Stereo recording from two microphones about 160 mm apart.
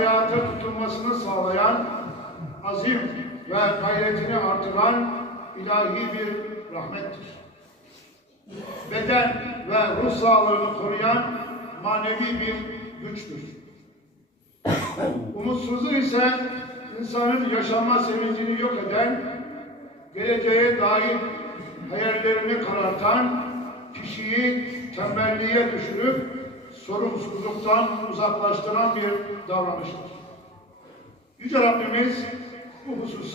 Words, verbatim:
hayata tutunmasını sağlayan, azim ve gayretini artıran ilahi bir rahmettir. Beden ve ruh sağlığını koruyan manevi bir güçtür. Umutsuzluk ise insanın yaşama sevincini yok eden, geleceğe dair hayallerini karartan, kişiyi tembelliğe düşürüp sorumsuzluktan uzaklaştıran bir davranıştır. Yüce Rabbimiz bu hususta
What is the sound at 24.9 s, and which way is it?
Speech, 40° left (ahead or behind).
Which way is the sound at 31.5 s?
40° left (ahead or behind).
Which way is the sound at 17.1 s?
40° left (ahead or behind).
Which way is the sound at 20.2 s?
35° left (ahead or behind).